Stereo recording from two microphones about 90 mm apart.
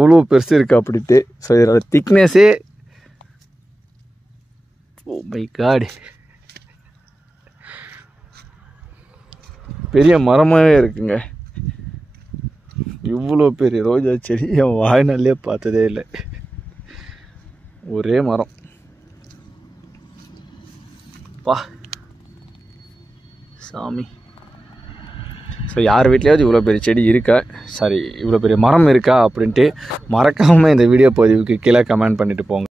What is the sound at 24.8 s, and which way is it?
Vehicle, 65° left (ahead or behind).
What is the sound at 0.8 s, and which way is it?
Speech, 35° left (ahead or behind).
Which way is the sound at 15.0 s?
5° right (ahead or behind).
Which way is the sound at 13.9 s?
15° left (ahead or behind).